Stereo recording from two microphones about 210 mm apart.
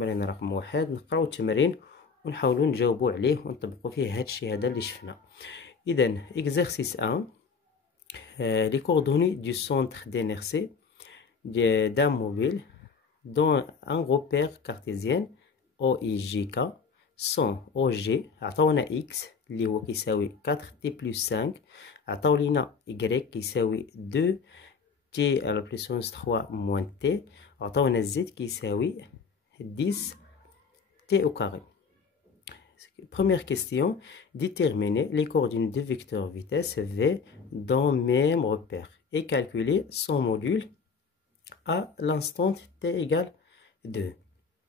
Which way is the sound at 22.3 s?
60° left (ahead or behind).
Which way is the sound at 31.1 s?
55° left (ahead or behind).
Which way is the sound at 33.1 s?
55° left (ahead or behind).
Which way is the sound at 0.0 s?
50° left (ahead or behind).